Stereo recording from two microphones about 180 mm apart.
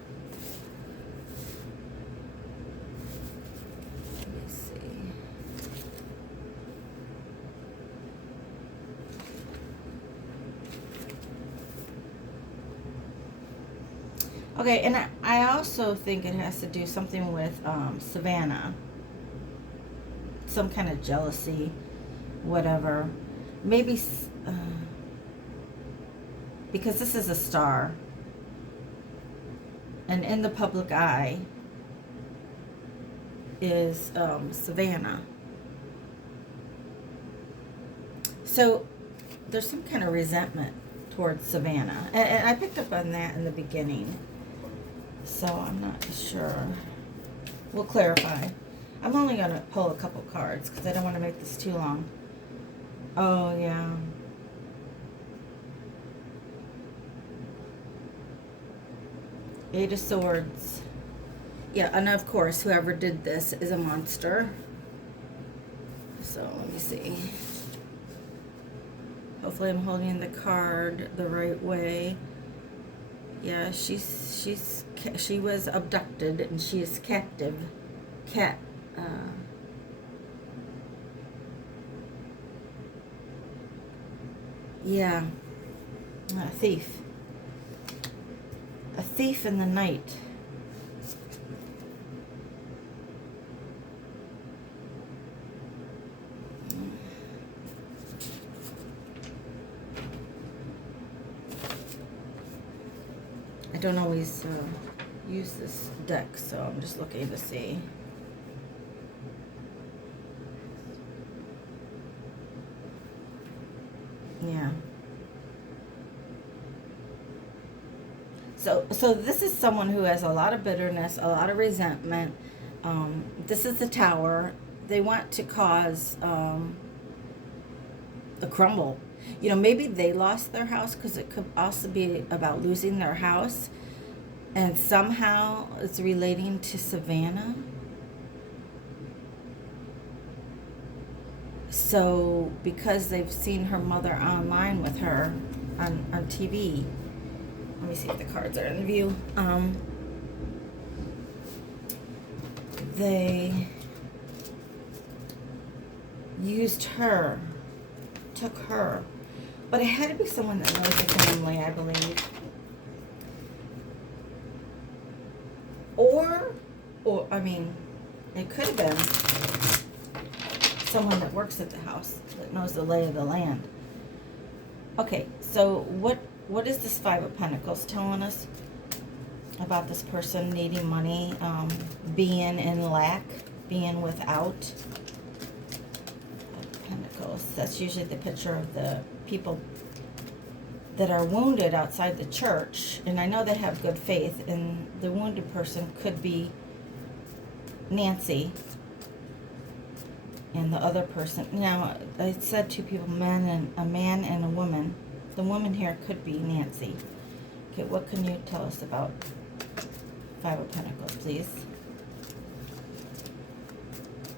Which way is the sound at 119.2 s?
35° right (ahead or behind).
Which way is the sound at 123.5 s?
55° right (ahead or behind).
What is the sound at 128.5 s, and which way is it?
A woman's voice, 50° right (ahead or behind).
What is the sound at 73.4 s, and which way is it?
Speech, 60° right (ahead or behind).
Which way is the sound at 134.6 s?
50° right (ahead or behind).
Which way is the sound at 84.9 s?
60° right (ahead or behind).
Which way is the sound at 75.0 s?
60° right (ahead or behind).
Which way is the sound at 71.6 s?
60° right (ahead or behind).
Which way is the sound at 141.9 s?
50° right (ahead or behind).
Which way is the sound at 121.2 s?
50° right (ahead or behind).